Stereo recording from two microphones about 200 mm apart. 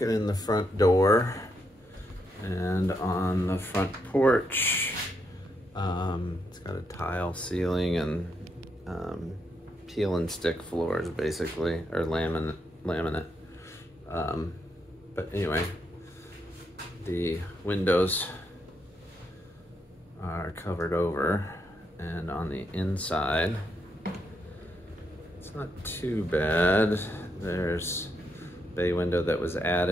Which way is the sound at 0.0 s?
20° left (ahead or behind).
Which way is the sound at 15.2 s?
10° left (ahead or behind).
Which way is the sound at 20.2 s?
15° left (ahead or behind).